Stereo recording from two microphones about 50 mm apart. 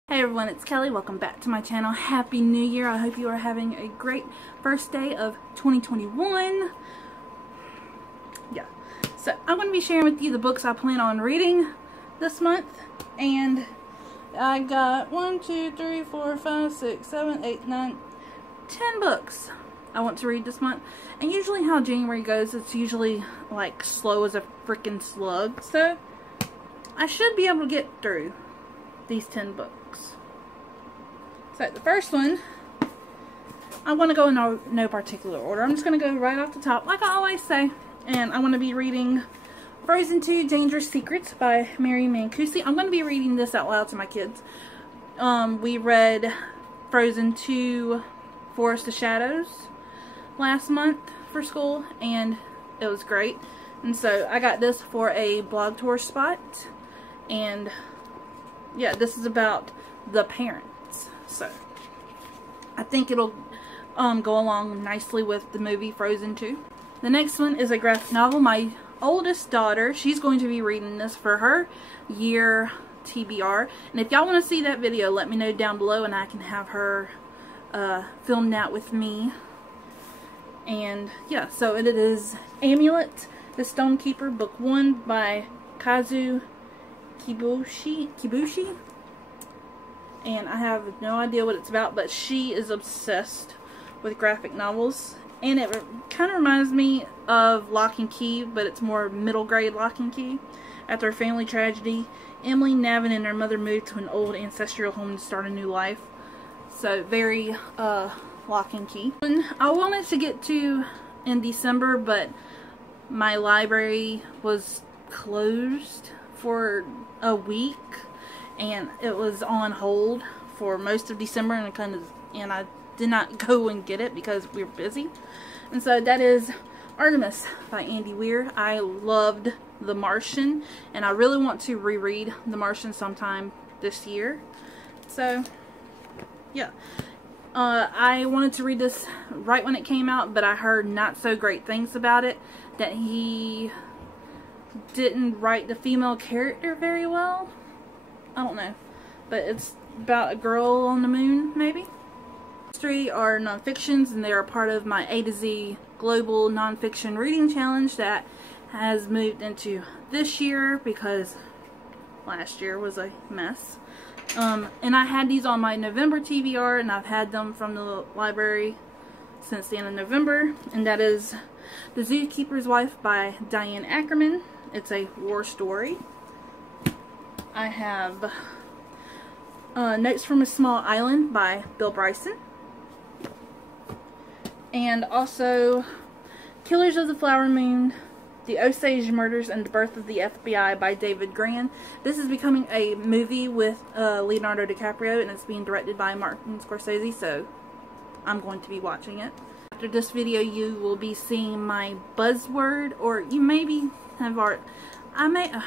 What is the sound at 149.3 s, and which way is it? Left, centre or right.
Speech, right.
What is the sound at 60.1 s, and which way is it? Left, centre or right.
A woman's voice, right.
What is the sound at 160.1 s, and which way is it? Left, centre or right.
A woman's voice, right.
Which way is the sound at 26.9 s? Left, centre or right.
Right.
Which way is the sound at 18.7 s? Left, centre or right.
Right.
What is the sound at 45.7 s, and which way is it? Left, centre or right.
A woman's voice, centre.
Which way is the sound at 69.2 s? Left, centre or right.
Centre.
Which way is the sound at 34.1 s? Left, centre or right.
Right.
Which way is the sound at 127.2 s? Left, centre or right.
Right.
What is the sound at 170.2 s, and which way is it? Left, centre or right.
A woman's voice, right.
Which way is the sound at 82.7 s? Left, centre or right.
Right.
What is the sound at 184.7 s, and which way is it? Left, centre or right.
Speech, centre.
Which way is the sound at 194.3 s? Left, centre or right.
Right.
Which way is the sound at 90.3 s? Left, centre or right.
Right.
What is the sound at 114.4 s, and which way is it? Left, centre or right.
Speech, right.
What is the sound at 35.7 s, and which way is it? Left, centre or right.
A woman's voice, centre.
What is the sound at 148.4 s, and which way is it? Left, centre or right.
Speech, right.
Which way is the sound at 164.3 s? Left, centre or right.
Centre.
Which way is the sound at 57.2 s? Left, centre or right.
Right.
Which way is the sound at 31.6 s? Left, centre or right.
Centre.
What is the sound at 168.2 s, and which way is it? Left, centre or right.
A woman's voice, right.